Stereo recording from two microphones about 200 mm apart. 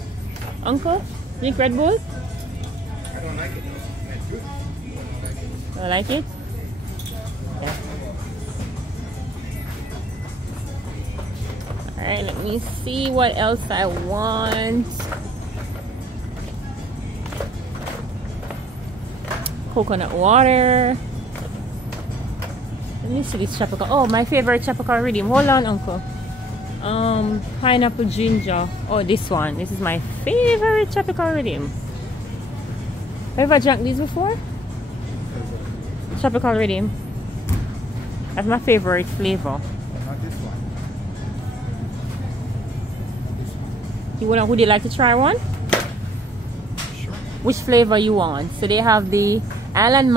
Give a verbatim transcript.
Uncle, drink Red Bull? I don't like it though. It's good. I don't like it. Yeah. Alright, let me see what else I want. Coconut water. Let me see this tropical. Oh, my favorite tropical redeem. Hold on, Uncle. Um, pineapple ginger. Oh, this one. This is my favorite tropical redeem. Have you ever drank these before? Tropical redeem. That's my favorite flavor. Not this one. You wanna? Would you like to try one? Sure. Which flavor you want? So they have the Island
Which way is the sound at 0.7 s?
35° right (ahead or behind).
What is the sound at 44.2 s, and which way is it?
Speech, 35° right (ahead or behind).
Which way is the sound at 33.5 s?
20° left (ahead or behind).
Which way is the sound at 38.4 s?
10° left (ahead or behind).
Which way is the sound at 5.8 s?
25° right (ahead or behind).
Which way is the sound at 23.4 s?
25° right (ahead or behind).